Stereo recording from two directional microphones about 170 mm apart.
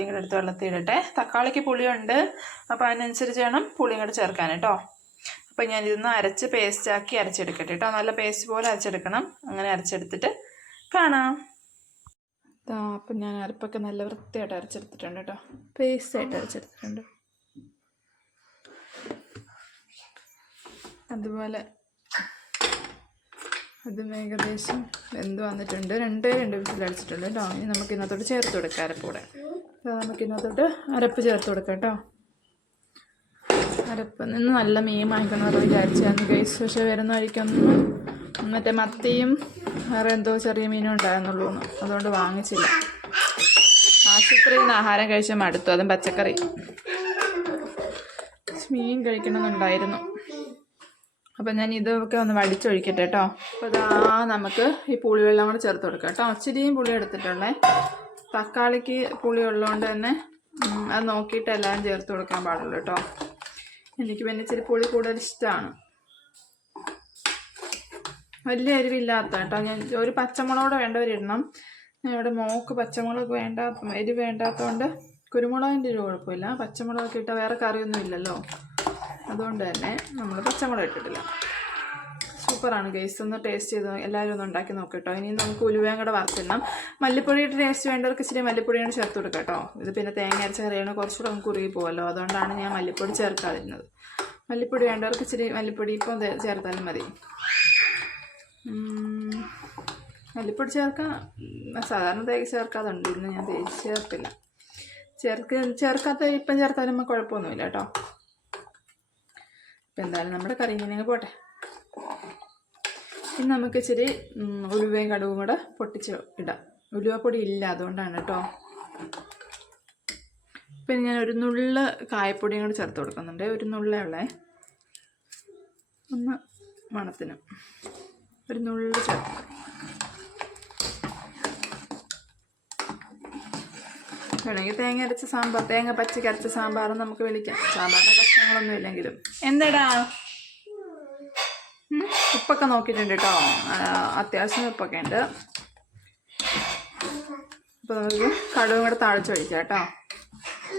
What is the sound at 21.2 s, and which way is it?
Speech, 5° left (ahead or behind).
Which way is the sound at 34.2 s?
25° left (ahead or behind).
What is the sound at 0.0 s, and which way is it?
Speech, 5° right (ahead or behind).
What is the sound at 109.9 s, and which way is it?
Speech, 25° left (ahead or behind).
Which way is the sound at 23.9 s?
15° left (ahead or behind).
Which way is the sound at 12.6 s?
5° left (ahead or behind).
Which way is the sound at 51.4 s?
5° left (ahead or behind).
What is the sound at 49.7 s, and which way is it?
Speech, 10° right (ahead or behind).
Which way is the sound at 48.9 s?
25° right (ahead or behind).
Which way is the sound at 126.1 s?
10° left (ahead or behind).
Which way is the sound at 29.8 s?
20° left (ahead or behind).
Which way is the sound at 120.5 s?
5° left (ahead or behind).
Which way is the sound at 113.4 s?
20° left (ahead or behind).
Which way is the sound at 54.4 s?
20° left (ahead or behind).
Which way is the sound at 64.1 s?
15° left (ahead or behind).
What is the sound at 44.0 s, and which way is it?
Speech, 10° left (ahead or behind).